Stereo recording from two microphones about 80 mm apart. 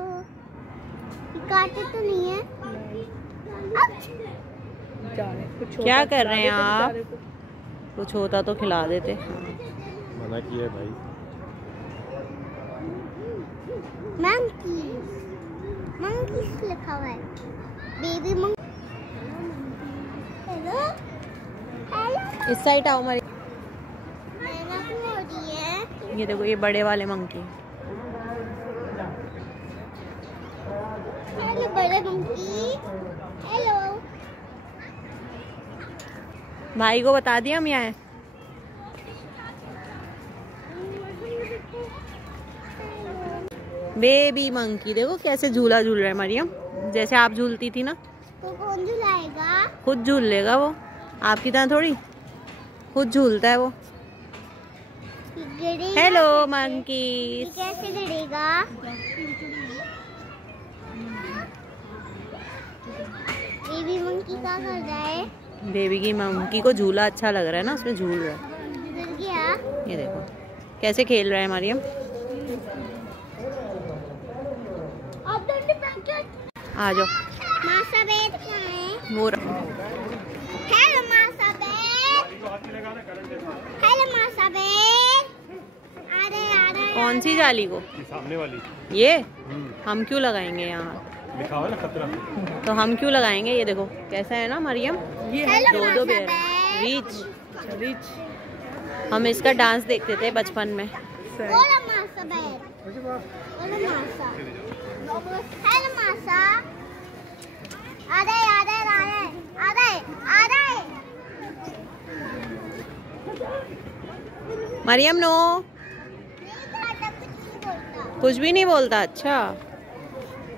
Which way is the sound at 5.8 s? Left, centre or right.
Left.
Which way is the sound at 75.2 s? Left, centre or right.
Left.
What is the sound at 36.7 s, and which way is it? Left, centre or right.
Speech, left.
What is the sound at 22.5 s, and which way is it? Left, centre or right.
Speech, left.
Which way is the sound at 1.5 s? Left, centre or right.
Right.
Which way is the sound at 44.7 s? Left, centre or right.
Left.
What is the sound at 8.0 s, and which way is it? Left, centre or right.
Speech, left.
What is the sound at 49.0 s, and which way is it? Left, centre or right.
Children playing, right.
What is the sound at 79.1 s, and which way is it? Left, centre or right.
Speech, left.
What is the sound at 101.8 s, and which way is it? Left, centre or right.
A child's voice, right.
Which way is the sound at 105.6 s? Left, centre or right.
Right.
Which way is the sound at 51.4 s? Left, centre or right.
Left.